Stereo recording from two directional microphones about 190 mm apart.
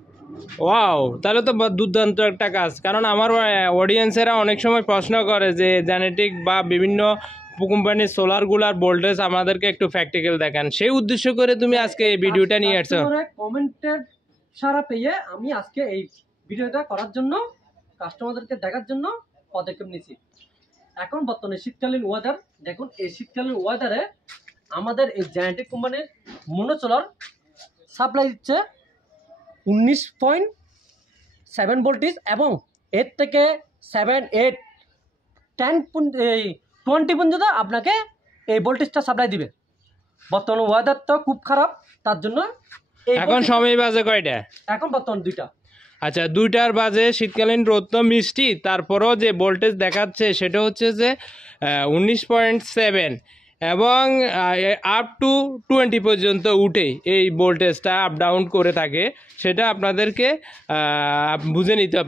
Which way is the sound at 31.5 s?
35° right (ahead or behind).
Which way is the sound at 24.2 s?
5° left (ahead or behind).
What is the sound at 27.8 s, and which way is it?
Speech, 15° right (ahead or behind).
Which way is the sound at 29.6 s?
35° right (ahead or behind).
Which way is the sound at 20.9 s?
Centre (ahead or behind).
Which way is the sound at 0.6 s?
Centre (ahead or behind).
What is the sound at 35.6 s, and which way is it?
A woman's voice, 15° right (ahead or behind).